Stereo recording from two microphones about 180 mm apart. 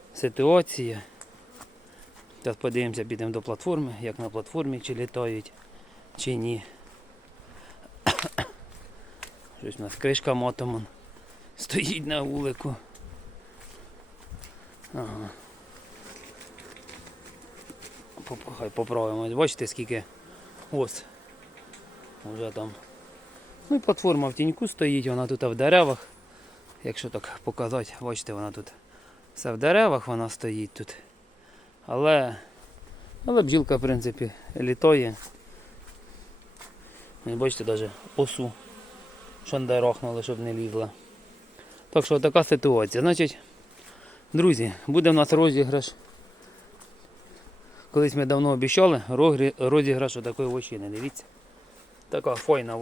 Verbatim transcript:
ситуація. Зараз подивимося, підемо до платформи, як на платформі, чи літають, чи ні. Щось у нас кришка мотомон стоїть на вулику. Ага. Хай поправимо. Бачите, скільки ось. Вже там. Ну і платформа в тіньку стоїть, вона тут в деревах. Якщо так показати, бачите, вона тут все в деревах, вона стоїть тут. Але, але бджілка, в принципі, літає. І бачите, навіть осу шандарахнули, щоб не лізла. Так що така ситуація. Значить, друзі, буде в нас розіграш. Колись ми давно обіцяли розіграш отакої вощини. Дивіться. Така файна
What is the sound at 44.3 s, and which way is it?
Speech, 10° left (ahead or behind).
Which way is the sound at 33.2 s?
25° left (ahead or behind).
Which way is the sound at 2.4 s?
Centre (ahead or behind).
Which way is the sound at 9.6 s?
10° left (ahead or behind).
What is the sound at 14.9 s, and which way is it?
Speech, 10° left (ahead or behind).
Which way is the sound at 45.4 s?
20° left (ahead or behind).